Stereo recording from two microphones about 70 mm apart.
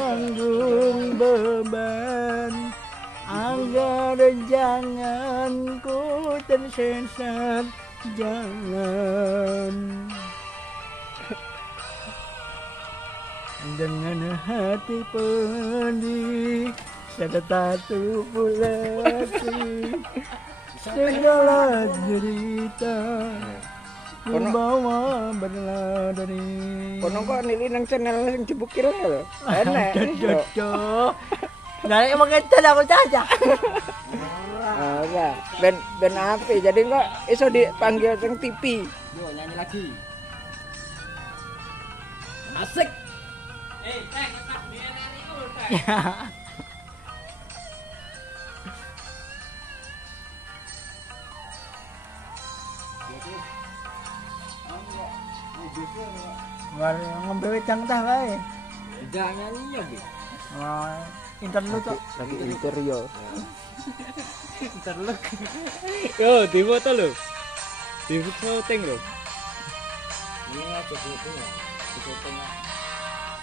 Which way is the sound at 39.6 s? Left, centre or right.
Right.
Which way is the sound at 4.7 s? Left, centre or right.
Centre.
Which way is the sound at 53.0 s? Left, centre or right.
Right.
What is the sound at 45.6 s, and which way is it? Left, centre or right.
Speech, centre.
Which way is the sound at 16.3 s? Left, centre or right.
Centre.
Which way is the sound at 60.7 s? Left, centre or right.
Left.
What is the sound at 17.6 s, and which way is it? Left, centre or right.
Music, centre.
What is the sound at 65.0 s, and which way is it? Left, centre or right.
Speech, right.